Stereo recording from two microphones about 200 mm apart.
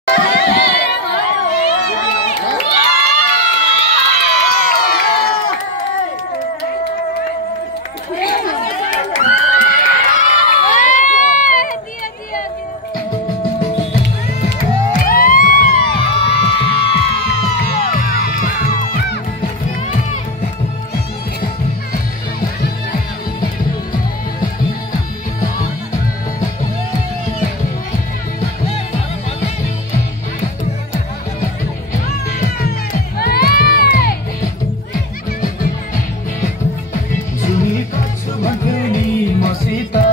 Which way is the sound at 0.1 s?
50° left (ahead or behind).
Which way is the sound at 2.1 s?
30° left (ahead or behind).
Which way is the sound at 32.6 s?
50° left (ahead or behind).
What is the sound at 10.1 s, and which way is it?
Run, 40° left (ahead or behind).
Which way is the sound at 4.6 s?
45° left (ahead or behind).